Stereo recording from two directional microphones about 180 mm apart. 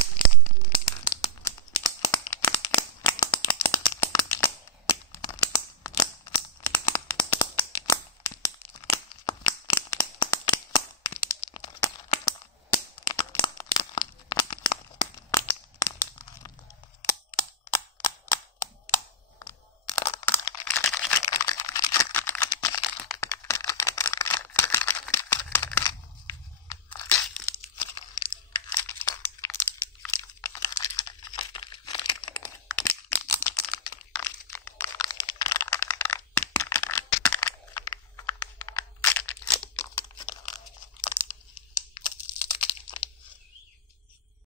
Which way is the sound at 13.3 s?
15° left (ahead or behind).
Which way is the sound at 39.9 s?
20° left (ahead or behind).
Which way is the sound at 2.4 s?
20° left (ahead or behind).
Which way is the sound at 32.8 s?
10° left (ahead or behind).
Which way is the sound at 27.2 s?
Centre (ahead or behind).